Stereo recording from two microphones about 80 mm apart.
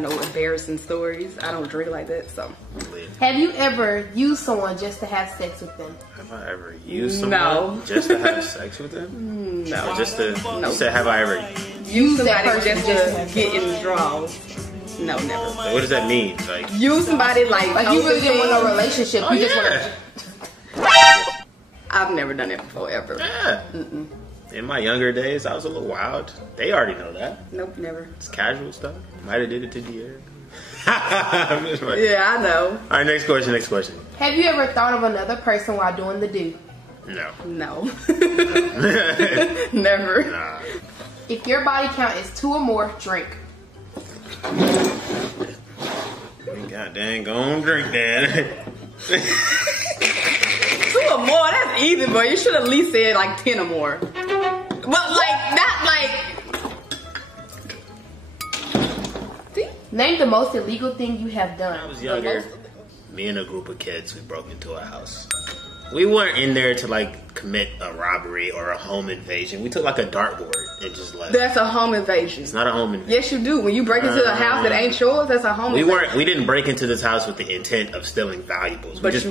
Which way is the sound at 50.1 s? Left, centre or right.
Centre.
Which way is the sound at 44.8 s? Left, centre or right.
Left.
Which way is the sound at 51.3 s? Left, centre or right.
Centre.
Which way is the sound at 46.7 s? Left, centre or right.
Centre.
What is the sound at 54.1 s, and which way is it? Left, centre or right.
Music, centre.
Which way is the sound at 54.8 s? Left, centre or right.
Centre.